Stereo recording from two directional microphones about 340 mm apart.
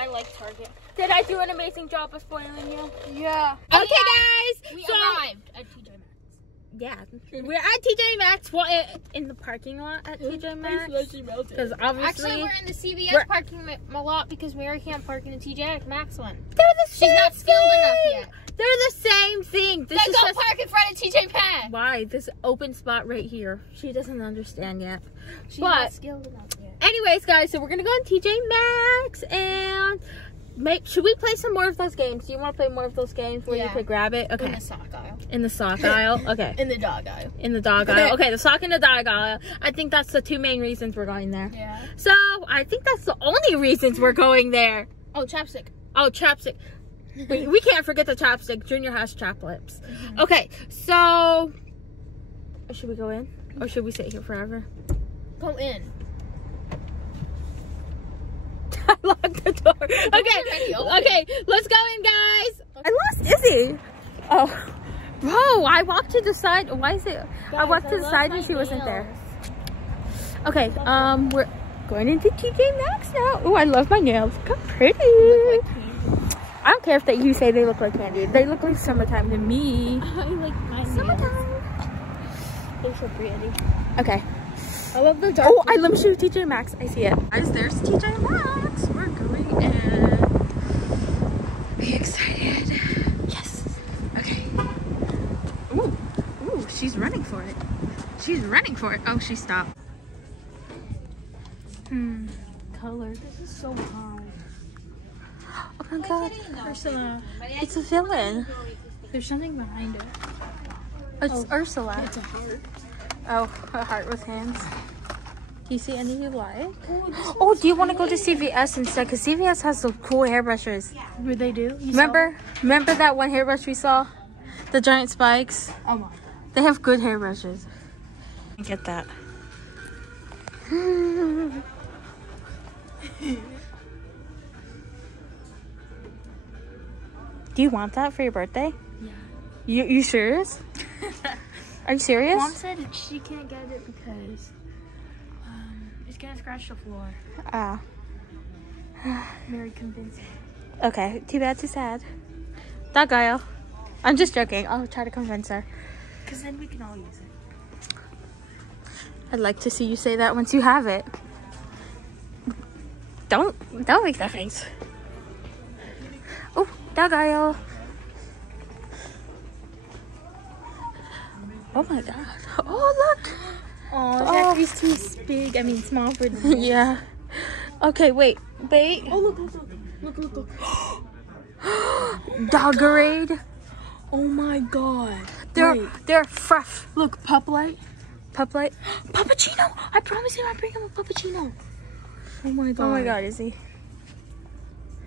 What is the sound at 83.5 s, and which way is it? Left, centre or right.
Speech, centre.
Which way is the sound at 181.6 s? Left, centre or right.
Centre.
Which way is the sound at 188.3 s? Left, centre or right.
Centre.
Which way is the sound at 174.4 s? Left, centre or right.
Centre.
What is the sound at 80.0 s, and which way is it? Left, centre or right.
Speech, centre.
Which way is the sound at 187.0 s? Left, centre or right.
Right.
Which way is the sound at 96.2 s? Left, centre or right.
Centre.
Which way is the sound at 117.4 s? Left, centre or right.
Centre.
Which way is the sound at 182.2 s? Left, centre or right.
Right.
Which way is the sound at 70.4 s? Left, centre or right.
Centre.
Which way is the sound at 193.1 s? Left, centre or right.
Centre.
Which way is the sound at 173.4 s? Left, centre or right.
Right.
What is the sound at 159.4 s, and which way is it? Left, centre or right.
A woman's voice, centre.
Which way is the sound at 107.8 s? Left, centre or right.
Centre.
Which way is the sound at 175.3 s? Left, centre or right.
Right.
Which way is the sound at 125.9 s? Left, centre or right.
Right.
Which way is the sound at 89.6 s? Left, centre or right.
Centre.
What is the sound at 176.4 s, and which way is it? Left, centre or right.
Speech, centre.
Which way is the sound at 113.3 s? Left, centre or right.
Centre.